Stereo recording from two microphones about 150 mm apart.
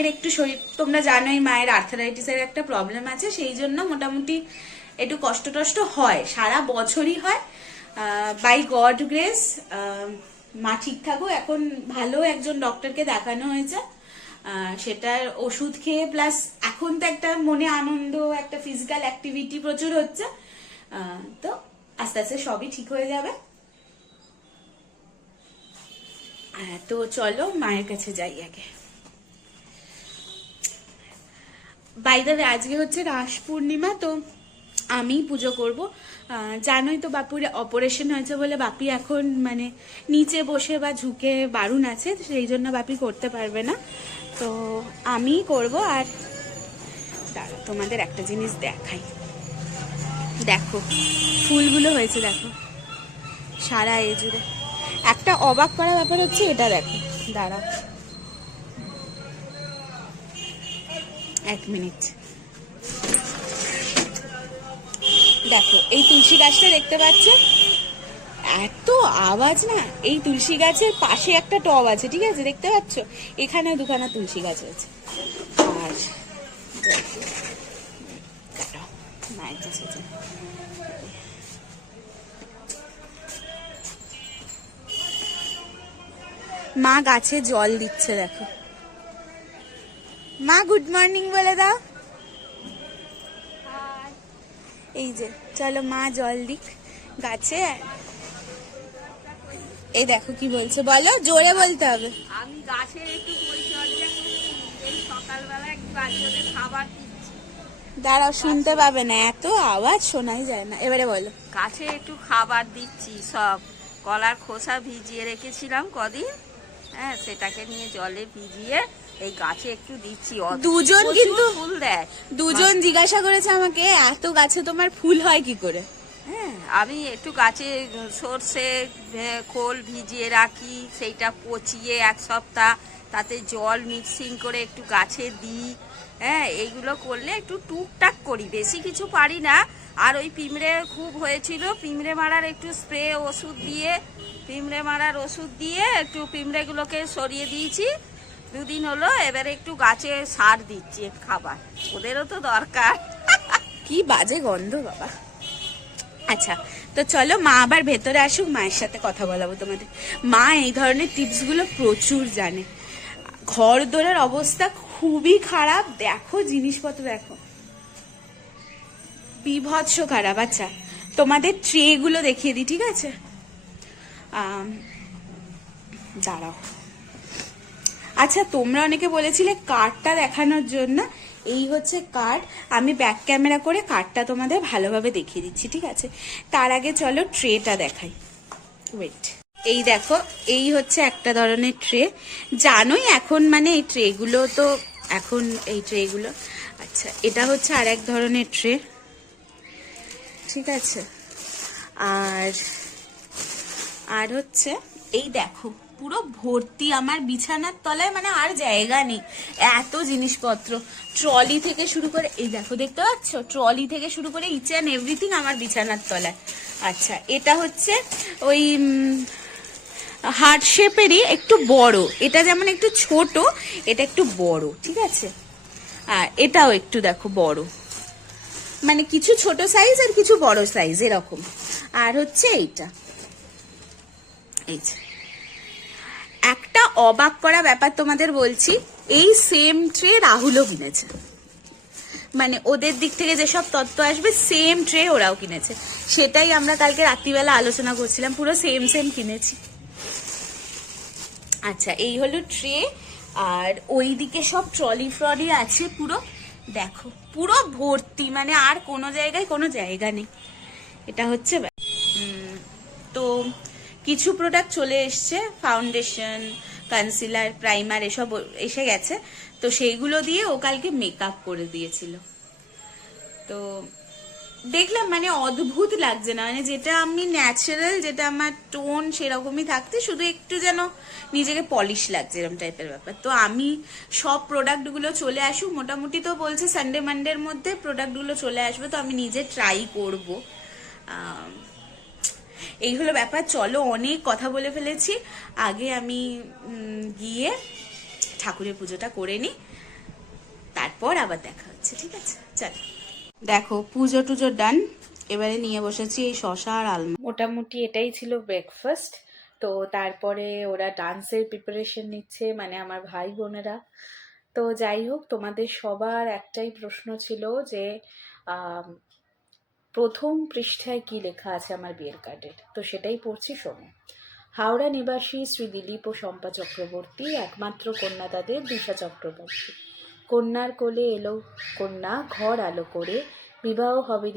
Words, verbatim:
একটু শরীর তোমরা জানোই মায়ের আর্থারাইটিসের একটা প্রবলেম আছে, সেই জন্য মোটামুটি একটু কষ্ট টষ্ট হয়, সারা বছরই হয়। বাই গড গ্রেস মা ঠিক থাকো। এখন ভালো একজন ডক্টরকে দেখানো হয়েছে, সেটার ওষুধ খেয়ে প্লাস এখন তো একটা মনে আনন্দ, একটা ফিজিক্যাল অ্যাক্টিভিটি প্রচুর হচ্ছে, তো আস্তে আস্তে সবই ঠিক হয়ে যাবে। তো চলো মায়ের কাছে যাই আগে। বাই দ্য ওয়ে আজকে হচ্ছে রাস পূর্ণিমা, তো আমি পুজো করব। জানোই তো বাপুর অপারেশন হয়েছে বলে বাপি এখন মানে নিচে বসে বা ঝুঁকে বারণ আছে, সেই জন্য বাপি করতে পারবে না, তো আমি করব। আর দাঁড়া তোমাদের একটা জিনিস দেখাই, দেখো ফুলগুলো হয়েছে, দেখো সারা এ জুড়ে। একটা অবাক করা ব্যাপার হচ্ছে এটা দেখো, দাঁড়া এক মিনিট, দেখো এই তুলসী গাছটা দেখতে পাচ্ছ, এত আওয়াজ না। এই তুলসী গাছের পাশে একটা টব আছে, ঠিক আছে, দেখতে পাচ্ছ, এখানে দুখানা তুলসী গাছ আছে। আর মা গাছে জল দিচ্ছে, দেখো। মা গুড মর্নিং বলে দাও। এই যে চলো মা জল দিক গাছে। এই দেখো কি বলছে, বলো, জোরে বলতে হবে। আমি গাছের একটু পরিচর্যা করছি, এই সকালবেলা একটু গাছের খাবার দিচ্ছি। দাঁড়াও, শুনতে পাবে না, এত আওয়াজ শোনাই যায় না, এবারে বলো। গাছে একটু খাবার দিচ্ছি, সব কলার খোসা ভিজিয়ে রেখেছিলাম কদিন, হ্যাঁ সেটাকে নিয়ে জলে ভিজিয়ে এই গাছে একটু দিচ্ছি। দুজন কিন্তু ফুল দেয়, দুজন জিজ্ঞাসা করেছে আমাকে এত গাছে তোমার ফুল হয় কি করে। হ্যাঁ আমি একটু গাছে সর্ষে খোল ভিজিয়ে রাখি, সেইটা পচিয়ে এক সপ্তাহ তাতে জল মিক্সিং করে একটু গাছে দিই। হ্যাঁ এইগুলো করলে একটু টুকটাক করি, বেশি কিছু পারি না। আর ওই পিঁমড়ে খুব হয়েছিল, পিঁমড়ে মারার একটু স্প্রে ওষুধ দিয়ে পিঁমড়ে মারার ওষুধ দিয়ে একটু পিঁমড়েগুলোকে সরিয়ে দিয়েছি দুদিন হলো। এবারে একটু গাছে সার দিচ্ছি, খাবার ওদেরও তো দরকার। কি বাজে গন্ধ বাবা। আচ্ছা তো চলো মা আবার ভেতরে আসুক, মায়ের সাথে কথা বলাবো তোমাদের। মা এই ধরনের টিপসগুলো প্রচুর জানে। ঘর দোরের অবস্থা খুবই খারাপ, দেখো জিনিসপত্র দেখো। বিভৎস খারাপ। আচ্ছা তোমাদের ট্রেগুলো দেখিয়ে দিই, ঠিক আছে? দাঁড়াও। আচ্ছা তোমরা অনেকে বলেছিলে কার্ডটা দেখানোর জন্য, এই হচ্ছে কার্ড। আমি ব্যাক ক্যামেরা করে কার্ডটা তোমাদের ভালোভাবে দেখিয়ে দিচ্ছি, ঠিক আছে? তার আগে চলো ট্রেটা দেখাই। ওয়েট, এই দেখো, এই হচ্ছে একটা ধরনের ট্রে। জানোই এখন মানে এই ট্রেগুলো তো এখন এই ট্রেগুলো। আচ্ছা এটা হচ্ছে আর এক ধরনের ট্রে, ঠিক আছে? আর আর হচ্ছে এই দেখো পুরো ভর্তি আমার বিছানার তলায়, মানে আর জায়গা নেই, এত জিনিসপত্র। ট্রলি থেকে শুরু করে এই দেখো, দেখতে পাচ্ছ? ট্রলি থেকে শুরু করে ইচ অ্যান্ড এভরিথিং আমার বিছানার তলায়। আচ্ছা এটা হচ্ছে ওই হার্ট শেপেরই একটু বড়, এটা যেমন একটু ছোট, এটা একটু বড়, ঠিক আছে? আর এটাও একটু দেখো বড়, মানে কিছু ছোট সাইজ আর কিছু বড় সাইজ এরকম। আর হচ্ছে এইটা, এই একটা অবাক করা ব্যাপার তোমাদের বলছি, এই সেম ট্রে রাহুলও কিনেছে। মানে ওদের দিক থেকে যেসব তত্ত্ব আসবে সেম ট্রে ওরাও কিনেছে, সেটাই আমরা কালকে রাত্রিবেলা আলোচনা করছিলাম, পুরো সেম সেম কিনেছি। আচ্ছা এই হলো ট্রে। আর ওই দিকে সব ট্রলি ফ্রলি আছে পুরো, দেখো পুরো ভর্তি, মানে আর কোনো জায়গায় কোনো জায়গা নেই। এটা হচ্ছে তো কিছু প্রোডাক্ট চলে এসছে, ফাউন্ডেশন, কনসিলার, প্রাইমার এসব এসে গেছে, তো সেইগুলো দিয়ে ও কালকে মেকআপ করে দিয়েছিল। তো দেখলাম মানে অদ্ভুত লাগছে না, মানে যেটা আমি ন্যাচারাল, যেটা আমার টোন সেরকমই থাকতে, শুধু একটু যেন নিজেকে পলিশ লাগছে এরকম টাইপের ব্যাপার। তো আমি সব প্রোডাক্টগুলো চলে আসুক, মোটামুটি তো বলছে সানডে মানডের মধ্যে প্রোডাক্টগুলো চলে আসবে, তো আমি নিজে ট্রাই করব। এই হলো ব্যাপার। চলো অনেক কথা বলে ফেলেছি, আগে আমি গিয়ে ঠাকুরের পুজোটা করে নিই, তারপর আবার দেখা হচ্ছে, ঠিক আছে? চলো। দেখো পুজো টুজো ডান, এবারে নিয়ে বসেছি এই শশা আর আলমন্ড। মোটামুটি এটাই ছিল ব্রেকফাস্ট। তো তারপরে ওরা ডান্সের প্রিপারেশন নিচ্ছে, মানে আমার ভাই বোনেরা। তো যাই হোক, তোমাদের সবার একটাই প্রশ্ন ছিল যে প্রথম পৃষ্ঠায় কি লেখা আছে আমার বিয়ের কার্ডের, তো সেটাই পড়ছি, শোনো। হাওড়া নিবাসী শ্রী দিলীপ ও শম্পা চক্রবর্তী, একমাত্র কন্যা তাদের দিশা চক্রবর্তী। কন্যার কোলে এলো কন্যা, ঘর আলো করে, বিবাহ হবে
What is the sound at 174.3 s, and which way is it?
Speech, centre (ahead or behind).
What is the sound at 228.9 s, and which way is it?
A woman's voice, 25° right (ahead or behind).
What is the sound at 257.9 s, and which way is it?
A woman's voice, 15° right (ahead or behind).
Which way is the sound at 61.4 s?
10° right (ahead or behind).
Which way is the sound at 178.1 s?
15° right (ahead or behind).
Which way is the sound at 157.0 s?
Centre (ahead or behind).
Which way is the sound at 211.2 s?
30° right (ahead or behind).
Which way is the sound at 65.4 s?
40° right (ahead or behind).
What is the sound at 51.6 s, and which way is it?
Speech, 20° left (ahead or behind).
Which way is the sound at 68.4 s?
55° right (ahead or behind).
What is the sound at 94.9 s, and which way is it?
A woman's voice, 15° right (ahead or behind).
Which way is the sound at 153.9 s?
35° right (ahead or behind).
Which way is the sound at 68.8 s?
30° right (ahead or behind).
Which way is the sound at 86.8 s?
15° right (ahead or behind).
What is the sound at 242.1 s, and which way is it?
A woman's voice, 20° right (ahead or behind).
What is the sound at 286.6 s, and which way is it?
A woman's voice, centre (ahead or behind).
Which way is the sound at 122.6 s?
30° right (ahead or behind).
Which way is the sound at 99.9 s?
30° right (ahead or behind).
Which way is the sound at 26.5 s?
5° right (ahead or behind).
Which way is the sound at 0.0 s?
Centre (ahead or behind).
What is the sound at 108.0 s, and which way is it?
A woman's voice, 25° right (ahead or behind).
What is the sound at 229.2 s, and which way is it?
A woman's voice, 35° right (ahead or behind).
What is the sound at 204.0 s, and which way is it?
A woman's voice, 10° right (ahead or behind).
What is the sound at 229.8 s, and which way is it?
A woman's voice, 20° right (ahead or behind).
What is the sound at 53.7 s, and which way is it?
Speech, 20° left (ahead or behind).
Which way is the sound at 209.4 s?
15° right (ahead or behind).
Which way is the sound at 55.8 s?
25° right (ahead or behind).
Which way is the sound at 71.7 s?
55° right (ahead or behind).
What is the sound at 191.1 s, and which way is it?
A woman's voice, 10° right (ahead or behind).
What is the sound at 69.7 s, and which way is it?
A woman's voice, 55° right (ahead or behind).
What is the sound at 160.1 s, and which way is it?
A woman's voice, 5° right (ahead or behind).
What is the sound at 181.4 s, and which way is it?
A woman's voice, 25° left (ahead or behind).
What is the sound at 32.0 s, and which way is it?
A woman's voice, 5° right (ahead or behind).